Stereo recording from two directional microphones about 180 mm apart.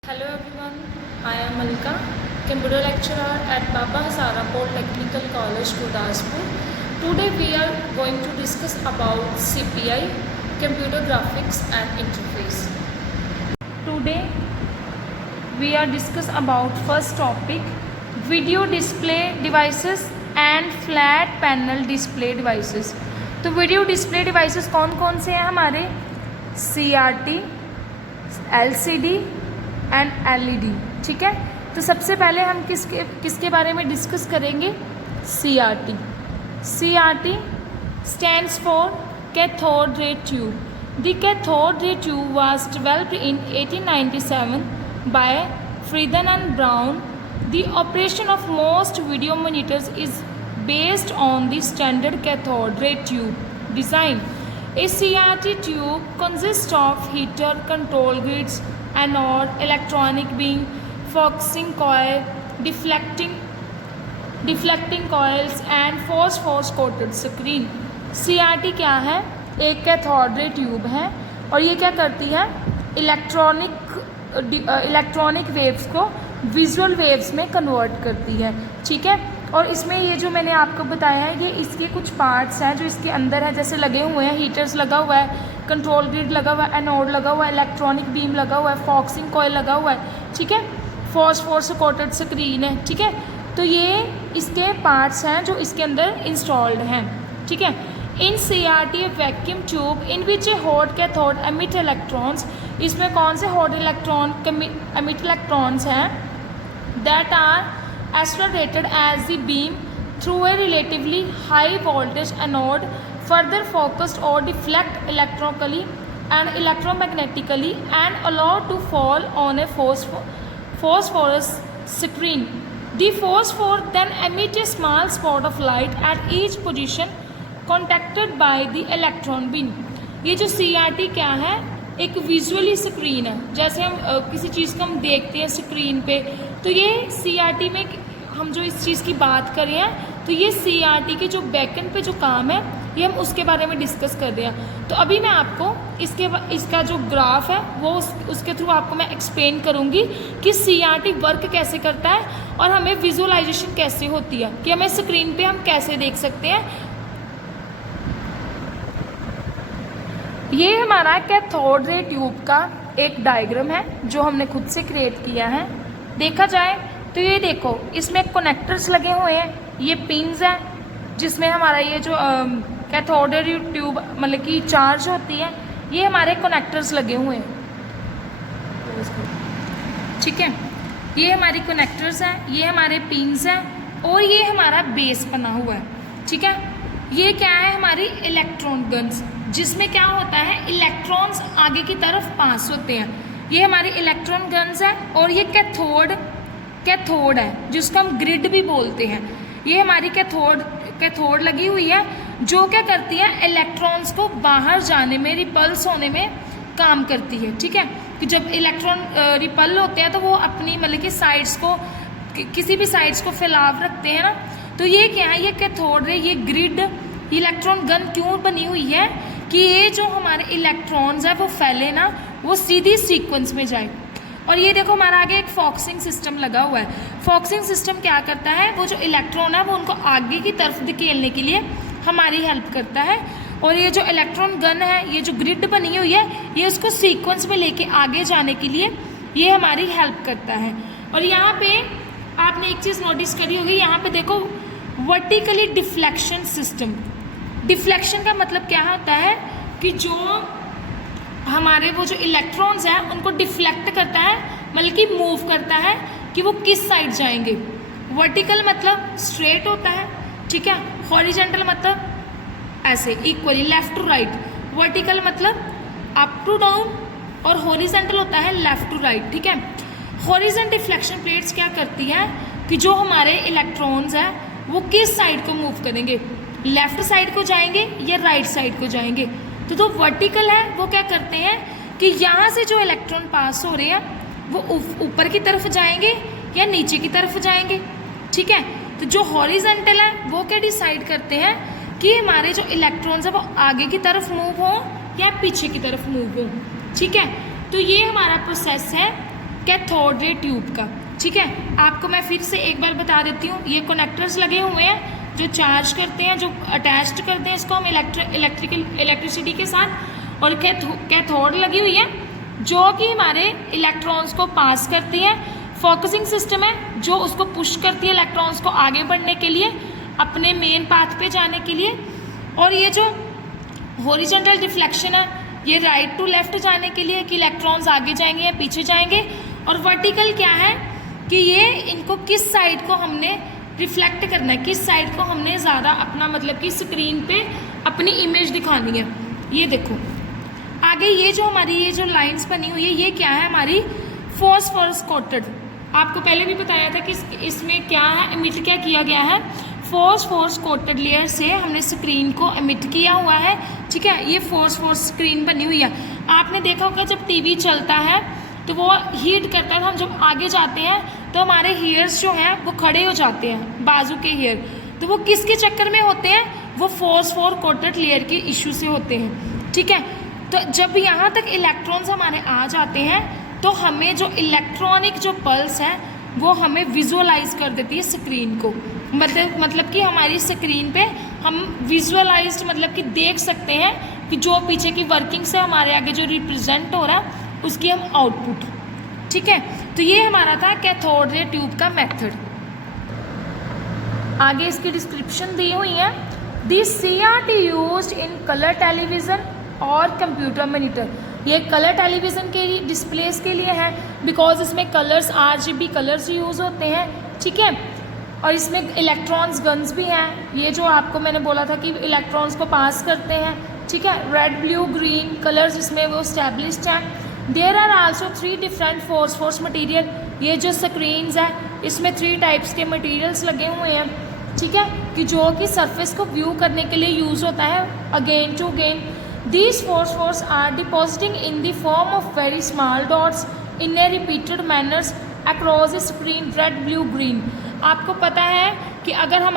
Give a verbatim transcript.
Hello everyone, I am Malika, computer lecturer at Baba Hasarapur Technical College, Gurdaspur. Today we are going to discuss about C P I, Computer Graphics and Interface. Today we are discuss about first topic, video display devices and flat panel display devices. तो video display devices कौन कौन से हैं हमारे? C R T, L C D and L E D. ठीक है, तो सबसे पहले हम किसके किसके बारे में डिस्कस करेंगे? C R T. C R T stands for cathode ray tube. The cathode ray tube was developed in eighteen ninety-seven by Frieden and Brown. The operation of most video monitors is based on the standard cathode ray tube design. A C R T tube consists of heater, control grids, anode, electronic beam, focusing coil, deflecting deflecting coils and phosphorus coated screen. C R T क्या है? एक cathode ray tube है और ये क्या करती है? Electronic electronic waves को विजुअल वेव्स में कन्वर्ट करती है. ठीक है, और इसमें ये जो मैंने आपको बताया है, ये इसके कुछ पार्ट्स हैं जो इसके अंदर है, जैसे लगे हुए हैं. हीटर्स लगा हुआ है, कंट्रोल ग्रिड लगा हुआ है, एनोड लगा हुआ है, इलेक्ट्रॉनिक बीम लगा हुआ है, फॉक्सिंग कॉइल लगा हुआ है. ठीक है, फॉस्फोरस कोटेड स्क्रीन है. ठीक है, तो ये इसके पार्ट्स हैं जो इसके अंदर इंस्टॉल्ड हैं. ठीक है, इन C R T vacuum tube इन विच ए हॉट कैथोड एमिट इलेक्ट्रॉन्स. इसमें कौन से हॉट इलेक्ट्रॉन एमिट इलेक्ट्रॉन्स हैं? That are accelerated as the beam through a relatively high voltage anode, further focused or deflect electrically and electromagnetically and allowed to fall on a phosphor phosphorus screen. The phosphor then emits a small spot of light at each position contacted by the electron beam. ये जो C R T क्या है? एक visually screen है. जैसे हम आ, किसी चीज़ को हम देखते हैं स्क्रीन पे, तो ये सी आर टी में हम जो इस चीज़ की बात कर रहे हैं, तो ये सी आर टी के जो बैकएंड पे जो काम है, ये हम उसके बारे में डिस्कस कर रहे हैं. तो अभी मैं आपको इसके इसका जो ग्राफ है वो उस, उसके थ्रू आपको मैं एक्सप्लेन करूँगी कि सी आर टी वर्क कैसे करता है और हमें विजुअलाइजेशन कैसे होती है, कि हमें स्क्रीन पर हम कैसे देख सकते हैं. ये हमारा कैथोड रे ट्यूब का एक डायग्राम है जो हमने खुद से क्रिएट किया है. देखा जाए तो ये देखो, इसमें कनेक्टर्स लगे हुए हैं, ये पिंस हैं जिसमें हमारा ये जो कैथोड रे ट्यूब मतलब कि चार्ज होती है, ये हमारे कनेक्टर्स लगे हुए हैं. ठीक है, ये हमारी कनेक्टर्स हैं, ये हमारे पिंस हैं और ये हमारा बेस बना हुआ है. ठीक है, ये क्या है? हमारी इलेक्ट्रॉन गन्स, जिसमें क्या होता है, इलेक्ट्रॉन्स आगे की तरफ पास होते हैं. ये हमारी इलेक्ट्रॉन गन्स है और ये कैथोड कैथोड है जिसको हम ग्रिड भी बोलते हैं. ये हमारी कैथोड कैथोड लगी हुई है जो क्या करती है, इलेक्ट्रॉन्स को बाहर जाने में, रिपल्स होने में काम करती है. ठीक है, कि जब इलेक्ट्रॉन रिपल होते हैं तो वो अपनी मतलब कि साइड्स को कि, किसी भी साइड्स को फैलाव रखते हैं ना. तो ये क्या है? ये कैथोड है, ये ग्रिड इलेक्ट्रॉन गन क्यों बनी हुई है? कि ये जो हमारे इलेक्ट्रॉन्स है वो फैले ना, वो सीधी सीक्वेंस में जाए. और ये देखो हमारा आगे एक फॉक्सिंग सिस्टम लगा हुआ है। फॉक्सिंग सिस्टम क्या करता है, वो जो इलेक्ट्रॉन है वो उनको आगे की तरफ धकेलने के लिए हमारी हेल्प करता है। और ये जो इलेक्ट्रॉन गन है, ये जो ग्रिड बनी हुई है, ये उसको सीक्वेंस में लेके आगे जाने के लिए ये हमारी हेल्प करता है। और यहाँ पे आपने एक चीज़ नोटिस करी होगी, यहाँ पे देखो वर्टिकली डिफ्लेक्शन सिस्टम। डिफ्लेक्शन का मतलब क्या होता है कि जो हमारे वो जो इलेक्ट्रॉन्स हैं उनको डिफ्लेक्ट करता है, मतलब कि मूव करता है कि वो किस साइड जाएंगे। वर्टिकल मतलब स्ट्रेट होता है, ठीक है। हॉरिजेंटल मतलब ऐसे equally left to right. Vertical मतलब अप टू डाउन और हॉरिजेंटल होता है लेफ्ट टू राइट, ठीक है। हॉरिजेंटल डिफ्लेक्शन प्लेट्स क्या करती हैं कि जो हमारे इलेक्ट्रॉन्स हैं वो किस साइड को मूव करेंगे, लेफ्ट साइड को जाएंगे या राइट साइड को जाएंगे। तो जो वर्टिकल है वो क्या करते हैं कि यहाँ से जो इलेक्ट्रॉन पास हो रहे हैं वो ऊपर की तरफ जाएंगे या नीचे की तरफ जाएंगे, ठीक है। तो जो हॉरिजेंटल है वो क्या डिसाइड करते हैं कि हमारे जो इलेक्ट्रॉन्स है वो आगे की तरफ मूव हो या पीछे की तरफ मूव हो, ठीक है। तो ये हमारा प्रोसेस है कैथोड रे ट्यूब का, ठीक है। आपको मैं फिर से एक बार बता देती हूँ, ये कनेक्टर्स लगे हुए हैं जो चार्ज करते हैं, जो अटैच्ड करते हैं इसको हम इलेक्ट्रिक इलेक्ट्रिकल इलेक्ट्रिसिटी के साथ। और कैथो कैथोड लगी हुई है जो कि हमारे इलेक्ट्रॉन्स को पास करती है। फोकसिंग सिस्टम है जो उसको पुश करती है इलेक्ट्रॉन्स को आगे बढ़ने के लिए, अपने मेन पाथ पे जाने के लिए। और ये जो हॉरिजॉन्टल डिफ्लेक्शन है ये राइट टू लेफ्ट जाने के लिए कि इलेक्ट्रॉन्स आगे जाएंगे या पीछे जाएंगे। और वर्टिकल क्या है कि ये इनको किस साइड को हमने रिफ्लेक्ट करना है, किस साइड को हमने ज़्यादा अपना मतलब कि स्क्रीन पे अपनी इमेज दिखानी है। ये देखो आगे ये जो हमारी ये जो लाइंस बनी हुई है ये क्या है, हमारी फॉस्फोरस कोटेड। आपको पहले भी बताया था कि इस, इसमें क्या है, एमिट क्या किया गया है, फॉस्फोरस कोटेड लेयर से हमने स्क्रीन को एमिट किया हुआ है, ठीक है। ये फॉस्फोरस स्क्रीन बनी हुई है। आपने देखा होगा जब टीवी चलता है तो वो हीट करता है, हम जब आगे जाते हैं तो हमारे हेयर्स जो हैं वो खड़े हो जाते हैं, बाजू के हेयर। तो वो किसके चक्कर में होते हैं, वो फॉस्फोर कोटेड लेयर के इशू से होते हैं, ठीक है। तो जब यहाँ तक इलेक्ट्रॉन्स हमारे आ जाते हैं तो हमें जो इलेक्ट्रॉनिक जो पल्स है वो हमें विजुअलाइज कर देती है स्क्रीन को। मतलब मतलब कि हमारी स्क्रीन पे हम विजुअलाइज्ड मतलब कि देख सकते हैं कि जो पीछे की वर्किंग से हमारे आगे जो रिप्रेजेंट हो रहा है उसकी हम आउटपुट, ठीक है। तो ये हमारा था कैथोड रे ट्यूब का मेथड। आगे इसकी डिस्क्रिप्शन दी हुई है। This C R T used in colour television और कंप्यूटर मॉनिटर। ये कलर टेलीविज़न के लिए डिस्प्लेस के लिए है बिकॉज इसमें colours R G B colours use होते हैं, ठीक है। और इसमें इलेक्ट्रॉन्स गन्स भी हैं, ये जो आपको मैंने बोला था कि इलेक्ट्रॉन्स को पास करते हैं, ठीक है। रेड ब्लू ग्रीन कलर्स इसमें वो स्टैब्लिश्ड हैं। There are also three different phosphorus material. ये जो स्क्रीन्स है इसमें थ्री टाइप्स के मटेरियल्स लगे हुए हैं, ठीक है, कि जो कि सरफेस को व्यू करने के लिए यूज़ होता है again to again. These phosphorus are depositing in the form of very small dots in A repeated manners across the screen red blue green. आपको पता है कि अगर हम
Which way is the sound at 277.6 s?
40° left (ahead or behind).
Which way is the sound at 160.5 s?
5° right (ahead or behind).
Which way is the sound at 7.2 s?
20° left (ahead or behind).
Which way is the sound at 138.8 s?
35° right (ahead or behind).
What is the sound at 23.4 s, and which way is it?
A woman's voice, 5° right (ahead or behind).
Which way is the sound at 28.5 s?
15° right (ahead or behind).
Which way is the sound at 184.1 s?
50° left (ahead or behind).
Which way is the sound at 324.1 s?
40° left (ahead or behind).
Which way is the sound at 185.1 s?
45° left (ahead or behind).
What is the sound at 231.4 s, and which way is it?
A woman's voice, 45° left (ahead or behind).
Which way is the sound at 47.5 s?
30° right (ahead or behind).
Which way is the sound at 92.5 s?
25° right (ahead or behind).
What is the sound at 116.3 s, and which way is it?
A woman's voice, 25° right (ahead or behind).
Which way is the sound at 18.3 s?
5° left (ahead or behind).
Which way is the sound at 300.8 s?
50° left (ahead or behind).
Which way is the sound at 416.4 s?
25° right (ahead or behind).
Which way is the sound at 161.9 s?
15° right (ahead or behind).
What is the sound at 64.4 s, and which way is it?
A woman's voice, 30° right (ahead or behind).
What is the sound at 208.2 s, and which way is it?
A woman's voice, 50° left (ahead or behind).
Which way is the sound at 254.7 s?
40° left (ahead or behind).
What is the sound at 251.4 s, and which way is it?
A woman's voice, 40° left (ahead or behind).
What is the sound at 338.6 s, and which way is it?
A woman's voice, 45° left (ahead or behind).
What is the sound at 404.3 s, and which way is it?
A woman's voice, 25° right (ahead or behind).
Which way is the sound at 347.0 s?
40° left (ahead or behind).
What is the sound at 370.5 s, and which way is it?
A woman's voice, 50° left (ahead or behind).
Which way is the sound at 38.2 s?
30° right (ahead or behind).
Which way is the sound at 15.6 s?
5° left (ahead or behind).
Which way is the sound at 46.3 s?
30° right (ahead or behind).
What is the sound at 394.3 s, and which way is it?
A woman's voice, 20° right (ahead or behind).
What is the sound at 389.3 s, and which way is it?
A woman's voice, 50° left (ahead or behind).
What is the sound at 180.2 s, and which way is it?
A woman's voice, 65° left (ahead or behind).